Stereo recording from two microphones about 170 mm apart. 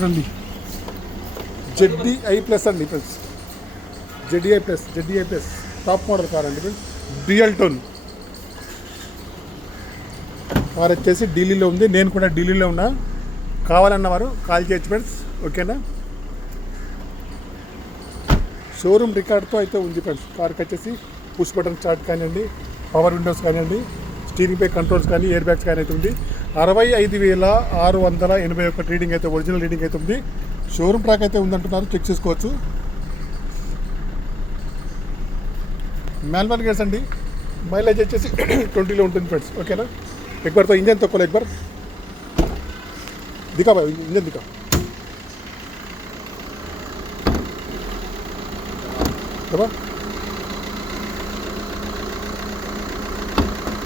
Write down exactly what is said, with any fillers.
అండి ZDi I plus అండి friends, ZDi I plus ZDi I plus top model car అండి friends. Dual tone car వచ్చేసి ఢిల్లీలో ఉంది, నేను కూడా ఢిల్లీలో ఉన్నా. కావాలన్నవారు కాల్ చేయొచ్చు ఫ్రెండ్స్, ఓకేనా. షోరూమ్ రికార్డ్తో అయితే ఉంది ఫ్రెండ్స్. కార్కి వచ్చేసి పుష్ బటన్ స్టార్ట్ కానివ్వండి, పవర్ విండోస్ కానివ్వండి, స్టీరింగ్ పై కంట్రోల్స్ కానీ, ఎయిర్ బ్యాగ్స్ కానీ అయితే ఉంది. అరవై ఐదు వేల ఆరు వందల ఎనభై ఒకటి రీడింగ్ అయితే, ఒరిజినల్ రీడింగ్ అయితే ఉంది. షోరూమ్ ట్రాక్ అయితే ఉందంటున్నారు, చెక్ చేసుకోవచ్చు. మాన్యువల్ గేర్స్ అండి, మైలేజ్ వచ్చేసి ట్వంటీలో ఉంటుంది ఫ్రెండ్స్, ఓకేనా. ఎక్బర్తో ఇంజన్ తక్కువ, ఎక్బర్ దికా బాయ్, ఇంజన్ దికా.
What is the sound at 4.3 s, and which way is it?
A man's voice, 15° left (ahead or behind).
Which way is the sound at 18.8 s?
20° left (ahead or behind).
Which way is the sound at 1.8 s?
15° left (ahead or behind).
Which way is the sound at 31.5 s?
10° left (ahead or behind).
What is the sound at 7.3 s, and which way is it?
Speech, 5° left (ahead or behind).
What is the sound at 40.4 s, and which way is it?
Speech, 10° left (ahead or behind).